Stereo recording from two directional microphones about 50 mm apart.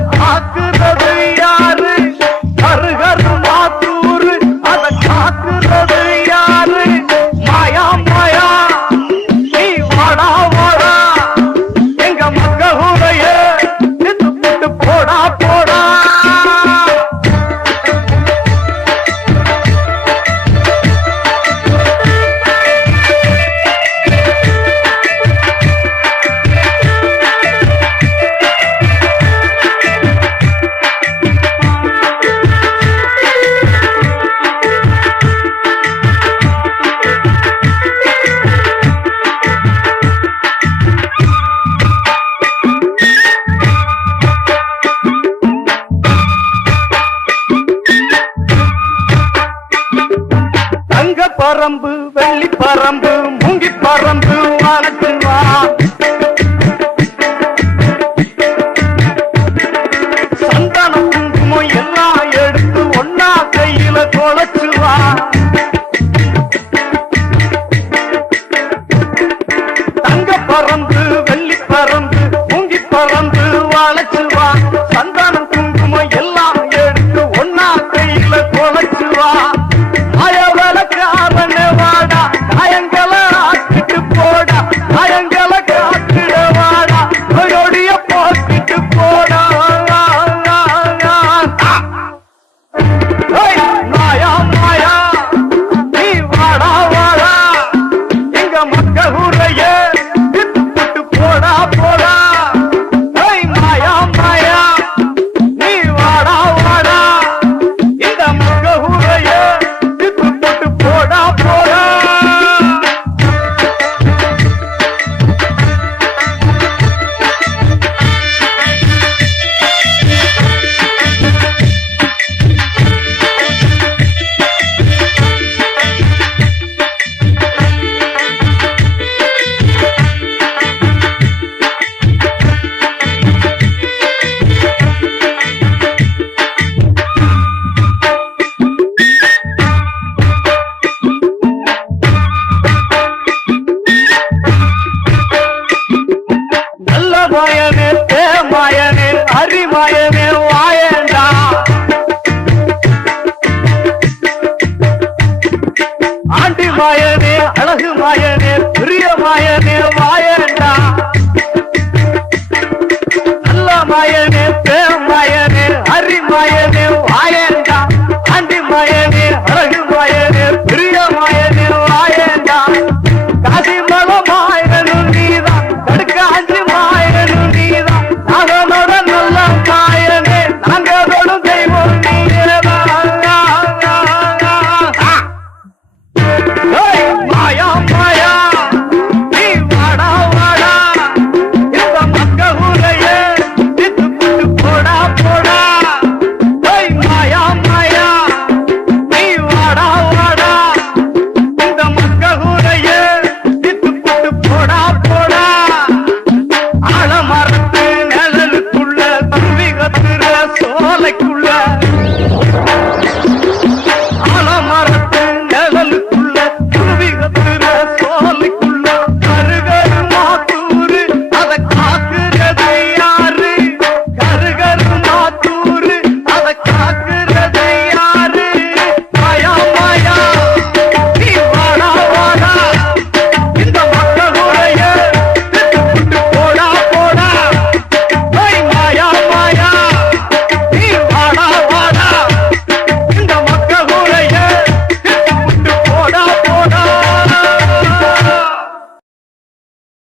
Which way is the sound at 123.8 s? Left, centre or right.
Left.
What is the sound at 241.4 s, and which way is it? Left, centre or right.
Music, centre.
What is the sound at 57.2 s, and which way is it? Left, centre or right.
Music, left.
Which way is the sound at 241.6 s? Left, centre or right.
Left.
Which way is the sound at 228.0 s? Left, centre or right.
Left.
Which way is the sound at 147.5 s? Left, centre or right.
Centre.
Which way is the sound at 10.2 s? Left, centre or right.
Left.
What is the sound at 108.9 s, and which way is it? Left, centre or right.
Music, left.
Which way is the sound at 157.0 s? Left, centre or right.
Left.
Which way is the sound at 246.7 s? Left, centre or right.
Left.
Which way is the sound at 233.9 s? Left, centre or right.
Left.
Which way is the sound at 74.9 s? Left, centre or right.
Left.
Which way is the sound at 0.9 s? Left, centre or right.
Left.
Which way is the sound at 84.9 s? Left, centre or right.
Left.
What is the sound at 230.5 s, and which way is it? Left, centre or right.
Music, left.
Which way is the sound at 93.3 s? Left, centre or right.
Left.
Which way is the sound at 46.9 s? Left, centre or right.
Left.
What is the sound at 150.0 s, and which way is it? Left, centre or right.
Music, left.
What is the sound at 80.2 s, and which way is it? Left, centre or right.
Music, left.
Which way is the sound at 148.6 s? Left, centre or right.
Left.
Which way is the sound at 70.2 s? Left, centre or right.
Left.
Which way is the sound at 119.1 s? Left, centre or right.
Centre.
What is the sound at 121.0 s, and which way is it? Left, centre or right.
Music, left.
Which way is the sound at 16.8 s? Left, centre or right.
Left.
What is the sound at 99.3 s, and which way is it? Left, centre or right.
Music, centre.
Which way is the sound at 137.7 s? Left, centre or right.
Centre.